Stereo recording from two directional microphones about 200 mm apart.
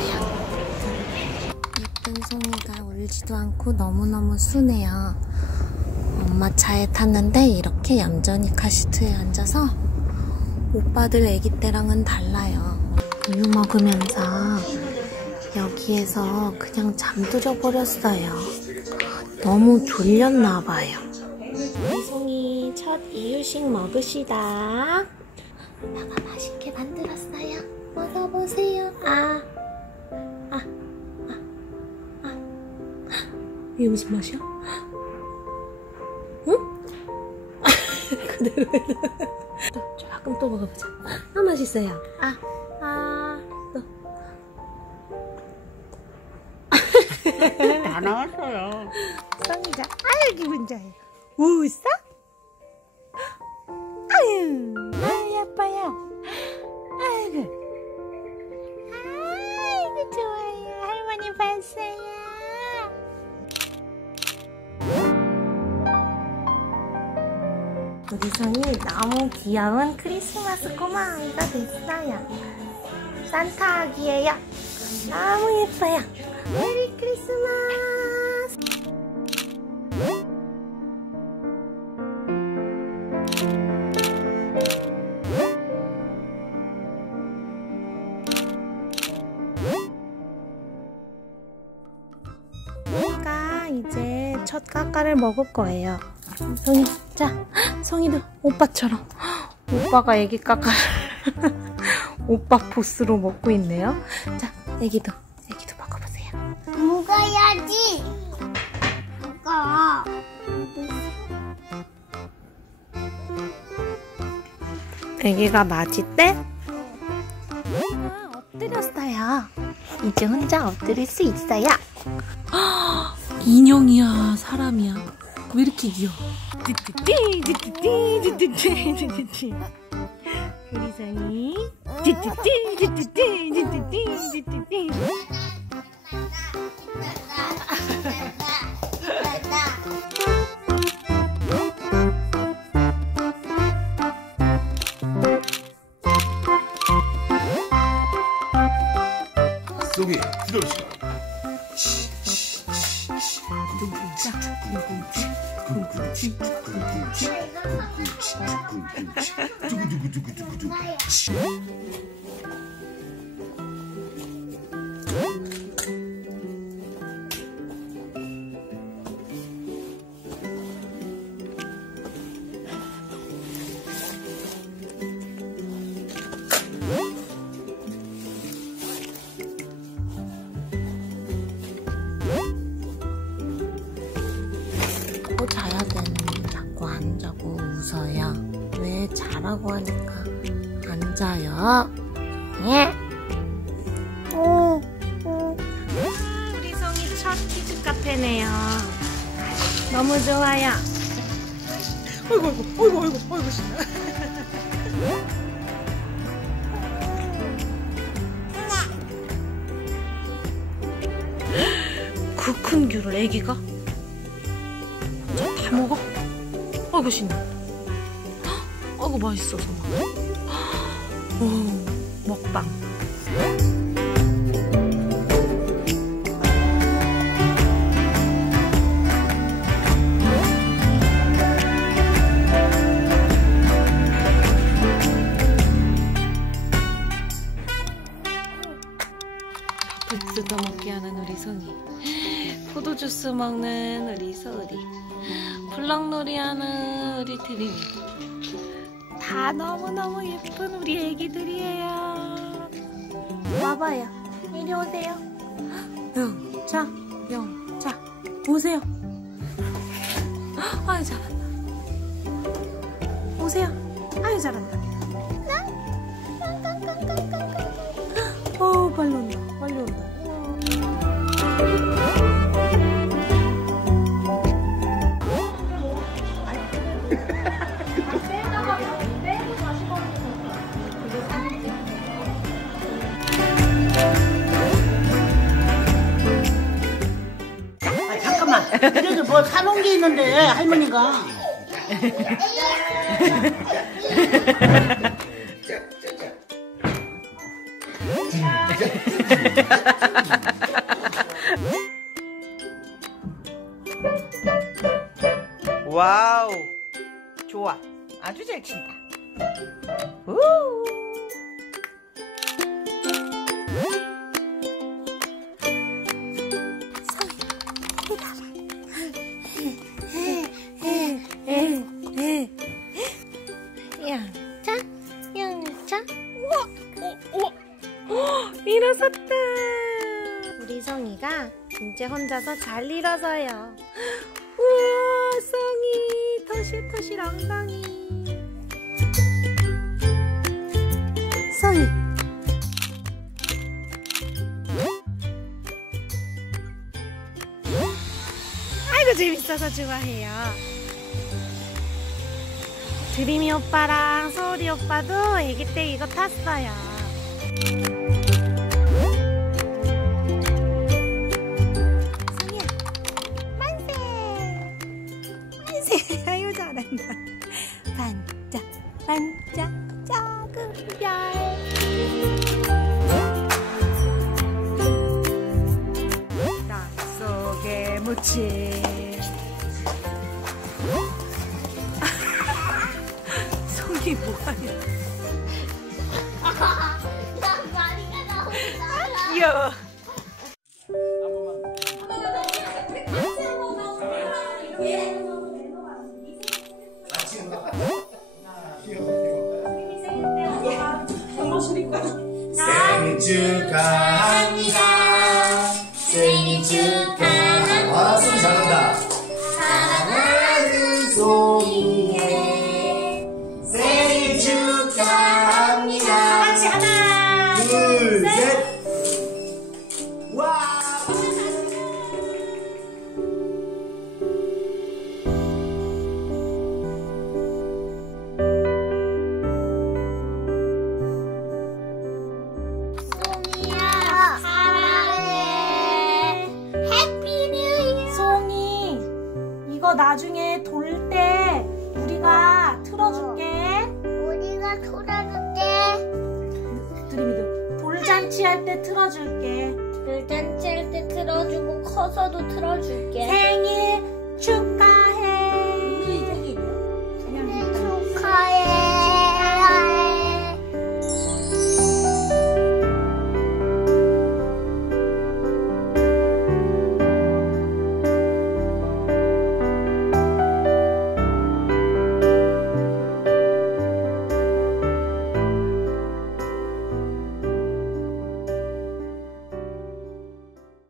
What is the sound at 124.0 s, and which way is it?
A child's voice, centre (ahead or behind).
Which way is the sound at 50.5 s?
15° left (ahead or behind).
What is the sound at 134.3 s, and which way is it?
Speech, 20° left (ahead or behind).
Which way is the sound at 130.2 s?
20° left (ahead or behind).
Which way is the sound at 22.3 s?
35° right (ahead or behind).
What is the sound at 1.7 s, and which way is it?
Typing, centre (ahead or behind).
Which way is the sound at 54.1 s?
15° left (ahead or behind).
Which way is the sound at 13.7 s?
Centre (ahead or behind).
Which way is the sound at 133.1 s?
20° left (ahead or behind).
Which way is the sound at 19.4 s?
10° left (ahead or behind).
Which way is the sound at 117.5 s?
Centre (ahead or behind).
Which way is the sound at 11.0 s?
40° left (ahead or behind).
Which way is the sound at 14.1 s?
20° left (ahead or behind).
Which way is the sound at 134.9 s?
Centre (ahead or behind).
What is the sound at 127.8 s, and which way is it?
Speech, 20° left (ahead or behind).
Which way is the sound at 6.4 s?
40° left (ahead or behind).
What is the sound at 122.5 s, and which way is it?
Gasp, 5° right (ahead or behind).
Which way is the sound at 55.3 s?
10° right (ahead or behind).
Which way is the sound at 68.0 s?
Centre (ahead or behind).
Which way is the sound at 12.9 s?
Centre (ahead or behind).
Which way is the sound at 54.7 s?
Centre (ahead or behind).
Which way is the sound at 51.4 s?
Centre (ahead or behind).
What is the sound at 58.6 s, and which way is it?
Music, centre (ahead or behind).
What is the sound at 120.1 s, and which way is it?
A child's voice, centre (ahead or behind).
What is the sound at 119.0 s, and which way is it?
A child's voice, 15° right (ahead or behind).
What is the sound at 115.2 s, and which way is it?
Speech, 5° left (ahead or behind).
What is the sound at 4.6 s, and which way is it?
A woman's voice, 20° left (ahead or behind).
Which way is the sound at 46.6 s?
25° right (ahead or behind).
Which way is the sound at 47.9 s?
5° right (ahead or behind).